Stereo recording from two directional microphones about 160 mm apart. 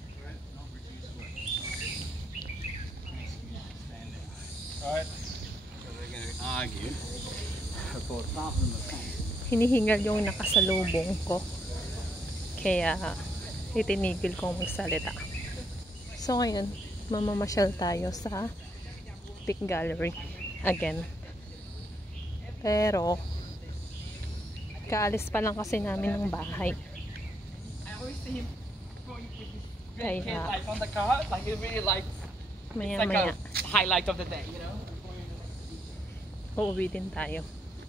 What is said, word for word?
Hinihingal yung nakasalubong ko. Kaya itinigil kong magsalita. So ngayon, mamamasyal tayo sa Peak Gallery again. Pero kaalis pa lang kasi namin ng bahay. Kaya maya maya uuwi din tayo.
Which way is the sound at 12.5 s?
5° left (ahead or behind).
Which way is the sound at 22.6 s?
20° left (ahead or behind).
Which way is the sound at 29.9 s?
10° left (ahead or behind).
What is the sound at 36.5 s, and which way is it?
A woman's voice, 10° left (ahead or behind).